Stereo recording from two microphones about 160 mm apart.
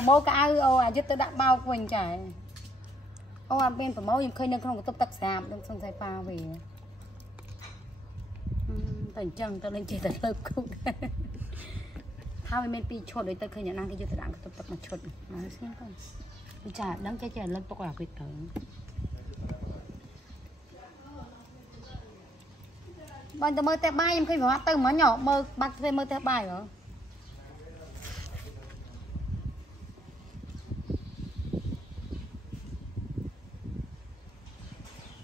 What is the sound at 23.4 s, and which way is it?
A woman's voice, 25° left (ahead or behind).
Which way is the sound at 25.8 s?
5° right (ahead or behind).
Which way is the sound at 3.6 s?
25° left (ahead or behind).